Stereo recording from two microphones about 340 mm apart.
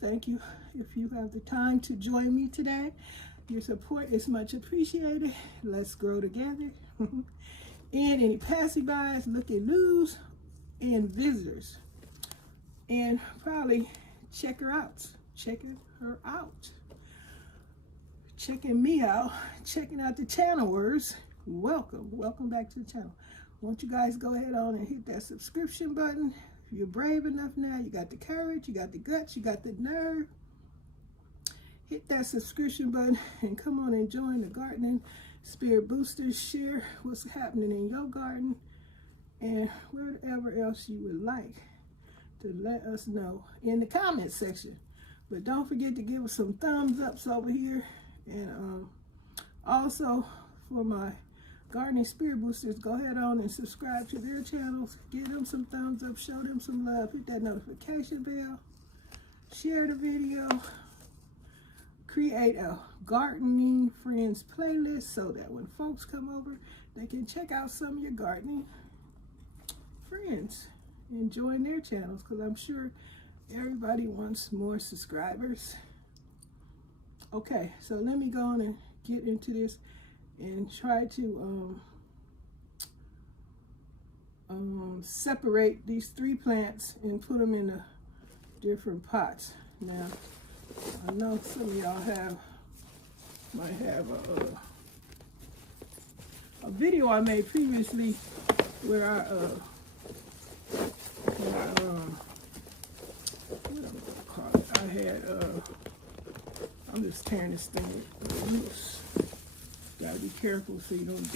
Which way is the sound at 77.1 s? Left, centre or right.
Centre.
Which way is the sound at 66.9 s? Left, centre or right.
Centre.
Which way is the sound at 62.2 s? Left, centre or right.
Centre.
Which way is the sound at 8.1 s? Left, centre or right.
Centre.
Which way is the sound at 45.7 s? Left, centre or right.
Centre.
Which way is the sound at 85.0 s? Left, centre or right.
Centre.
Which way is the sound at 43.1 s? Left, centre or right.
Centre.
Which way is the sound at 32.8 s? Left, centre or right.
Centre.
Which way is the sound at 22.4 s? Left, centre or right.
Centre.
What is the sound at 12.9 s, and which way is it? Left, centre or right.
A woman's voice, centre.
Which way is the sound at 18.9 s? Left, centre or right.
Centre.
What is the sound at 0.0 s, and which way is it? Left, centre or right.
A woman's voice, centre.